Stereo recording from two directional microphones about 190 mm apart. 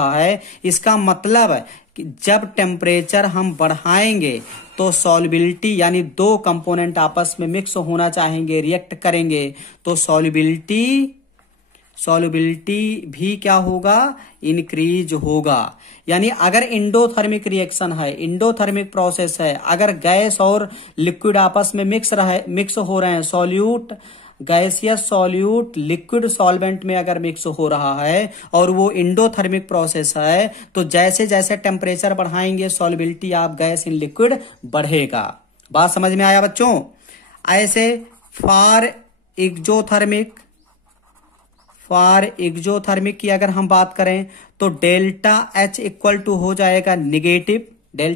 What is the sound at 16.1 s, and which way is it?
Speech, 35° left (ahead or behind).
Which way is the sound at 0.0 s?
35° left (ahead or behind).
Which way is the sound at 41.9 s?
40° left (ahead or behind).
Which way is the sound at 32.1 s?
40° left (ahead or behind).